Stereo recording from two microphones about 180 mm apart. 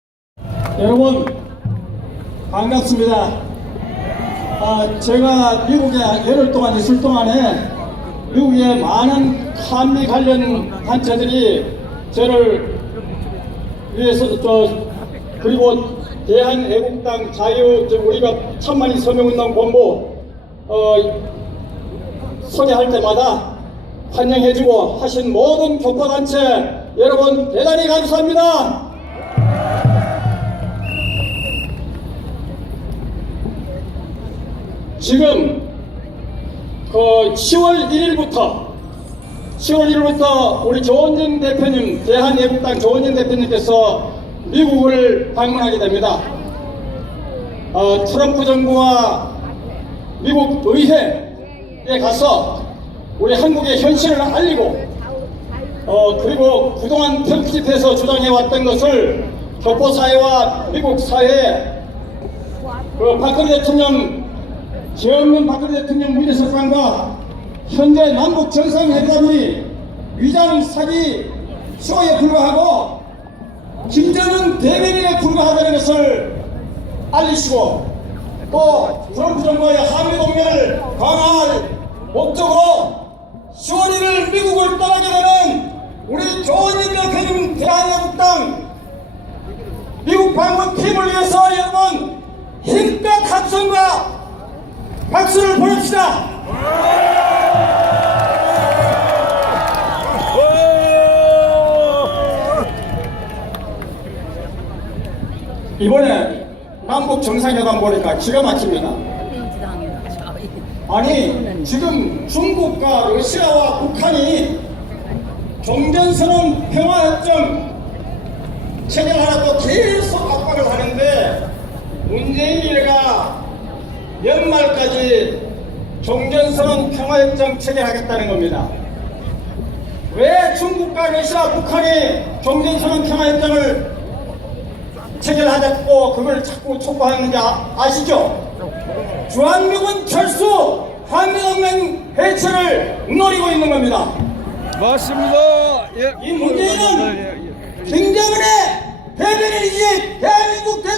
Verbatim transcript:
여러분 반갑습니다. 아, 제가 미국에 열흘 동안 있을 동안에 미국의 많은 한미 관련 단체들이 저를 위해서 저 그리고 대한애국당 자유 우리가 천만인 서명운동 본부 어, 소개할 때마다 환영해주고 하신 모든 교포단체 여러분 대단히 감사합니다. 지금 그 시월 일일부터 시월 일일부터 우리 조원진 대표님, 대한애국당 조원진 대표님께서 미국을 방문하게 됩니다. 어, 트럼프 정부와 미국 의회에 가서 우리 한국의 현실을 알리고 어, 그리고 그동안 편집해서 주장해왔던 것을 교포사회와 미국 사회에 그 박근혜 대통령 지역민 박근혜 대통령 문재석관과 현재 남북 정상회담이 위장 사기 쇼에 불과하고 김정은 대변인에 불과하다는 것을 알리시고 또 트럼프 정부의 한미 동맹을 강화할 목적으로 시월 일일 미국을 떠나게 되는 우리 조원진 대표님 대한애국당 미국 방문 팀을 위해서 여러분 힘껏 함성과 박수를 보냅시다. 이번에 남북 정상회담 보니까 기가 막힙니다. 아니 지금 중국과 러시아와 북한이 종전선언 평화협정 체결하라고 계속 압박을 하는데 문재인이가 연말까지 종전선언 평화협정 체결하겠다는 겁니다. 왜 중국과 러시아, 북한이 종전선언 평화협정을 체결하자고 그걸 자꾸 촉구하는지 아, 아시죠? 주한미군 철수, 한미동맹 해체를 노리고 있는 겁니다. 맞습니다. 예. 이 문제는 김정은의 대변인이지 대한민국 대통령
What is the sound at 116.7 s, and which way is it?
A man's voice, 40° right (ahead or behind).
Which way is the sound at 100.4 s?
55° left (ahead or behind).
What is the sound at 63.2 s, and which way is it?
A man's voice, 35° left (ahead or behind).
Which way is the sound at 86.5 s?
40° right (ahead or behind).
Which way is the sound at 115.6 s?
55° right (ahead or behind).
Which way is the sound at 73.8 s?
55° right (ahead or behind).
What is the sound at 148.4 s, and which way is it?
A man's voice, 20° left (ahead or behind).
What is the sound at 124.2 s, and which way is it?
Speech, 50° right (ahead or behind).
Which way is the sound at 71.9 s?
45° right (ahead or behind).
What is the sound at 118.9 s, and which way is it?
Speech, 50° right (ahead or behind).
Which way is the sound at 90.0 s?
5° right (ahead or behind).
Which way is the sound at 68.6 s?
55° right (ahead or behind).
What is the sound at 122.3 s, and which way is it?
Speech, 50° right (ahead or behind).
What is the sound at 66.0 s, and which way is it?
A woman's voice, 55° left (ahead or behind).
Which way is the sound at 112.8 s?
50° right (ahead or behind).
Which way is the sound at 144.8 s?
50° right (ahead or behind).